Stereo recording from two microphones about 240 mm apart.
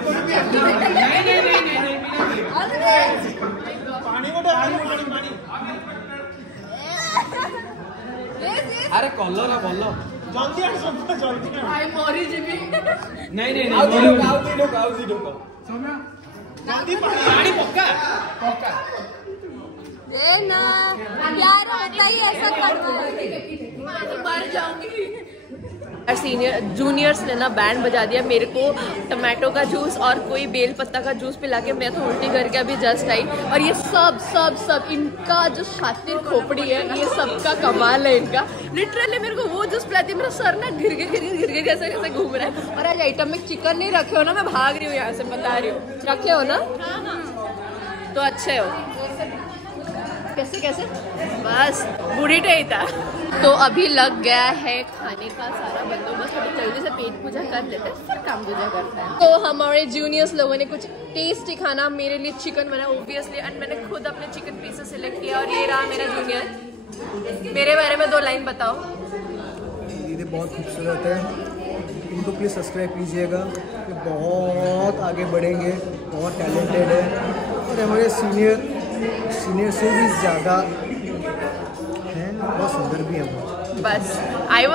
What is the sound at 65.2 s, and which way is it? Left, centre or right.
A woman's voice, centre.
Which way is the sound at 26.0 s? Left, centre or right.
Centre.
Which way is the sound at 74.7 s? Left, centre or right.
Centre.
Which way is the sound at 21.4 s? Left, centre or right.
Centre.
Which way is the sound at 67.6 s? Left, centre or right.
Centre.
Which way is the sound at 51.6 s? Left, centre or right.
Centre.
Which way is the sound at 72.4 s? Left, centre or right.
Centre.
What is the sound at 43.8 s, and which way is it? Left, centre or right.
A woman's voice, centre.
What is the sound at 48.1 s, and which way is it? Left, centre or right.
A woman's voice, centre.